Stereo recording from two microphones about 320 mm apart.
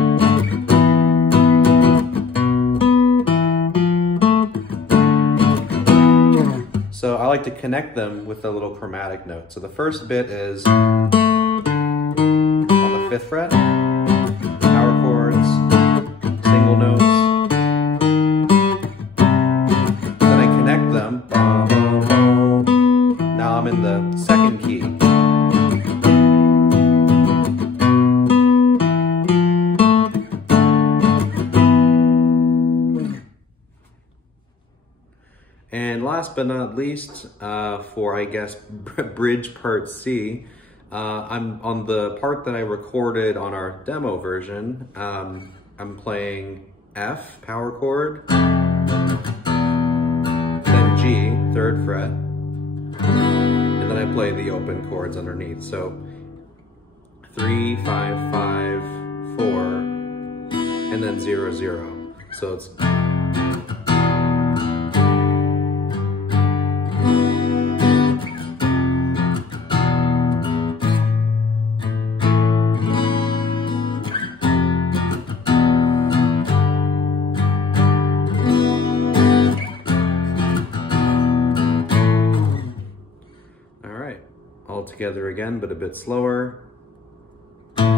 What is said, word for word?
So I like to connect them with a little chromatic note. So the first bit is on the fifth fret, power chords, single notes. Then I connect them. Now I'm in the second key. And last but not least, uh, for I guess bridge part C, uh, I'm on the part that I recorded on our demo version. Um, I'm playing F, power chord, then G, third fret, and then I play the open chords underneath. So three, five, five, four, and then zero, zero. So it's all together again, but a bit slower.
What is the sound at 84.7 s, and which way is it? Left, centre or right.
Speech, centre.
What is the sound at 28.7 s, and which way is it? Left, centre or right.
Guitar, centre.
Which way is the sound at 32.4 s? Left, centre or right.
Left.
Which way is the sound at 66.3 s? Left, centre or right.
Centre.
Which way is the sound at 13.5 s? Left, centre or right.
Centre.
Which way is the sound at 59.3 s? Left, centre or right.
Centre.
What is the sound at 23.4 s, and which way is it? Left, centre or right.
Music, centre.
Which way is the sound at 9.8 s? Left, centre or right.
Centre.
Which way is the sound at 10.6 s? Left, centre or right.
Centre.